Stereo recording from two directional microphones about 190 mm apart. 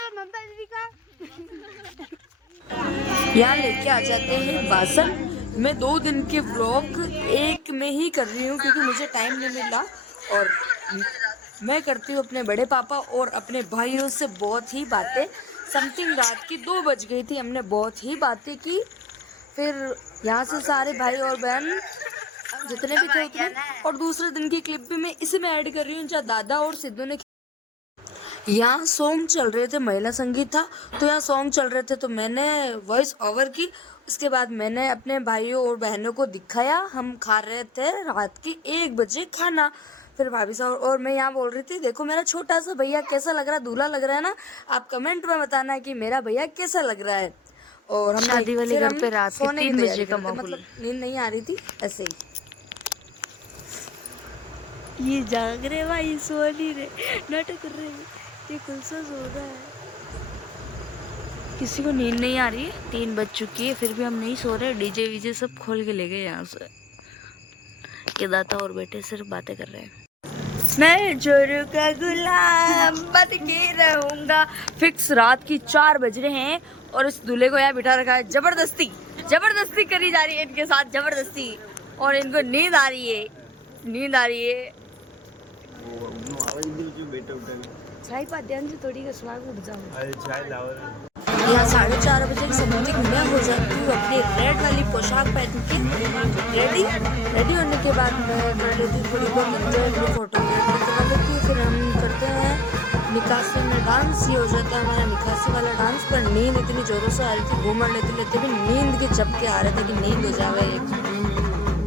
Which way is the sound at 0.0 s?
10° right (ahead or behind).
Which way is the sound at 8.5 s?
60° left (ahead or behind).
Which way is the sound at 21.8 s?
55° left (ahead or behind).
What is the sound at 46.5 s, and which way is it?
Speech, 25° left (ahead or behind).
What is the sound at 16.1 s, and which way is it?
Speech, 35° left (ahead or behind).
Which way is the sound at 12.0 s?
15° left (ahead or behind).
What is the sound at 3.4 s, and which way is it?
Speech, 35° left (ahead or behind).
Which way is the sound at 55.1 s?
5° right (ahead or behind).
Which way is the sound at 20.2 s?
20° left (ahead or behind).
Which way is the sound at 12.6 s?
30° left (ahead or behind).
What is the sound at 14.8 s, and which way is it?
Speech, 15° left (ahead or behind).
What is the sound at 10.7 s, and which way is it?
Snicker, 55° left (ahead or behind).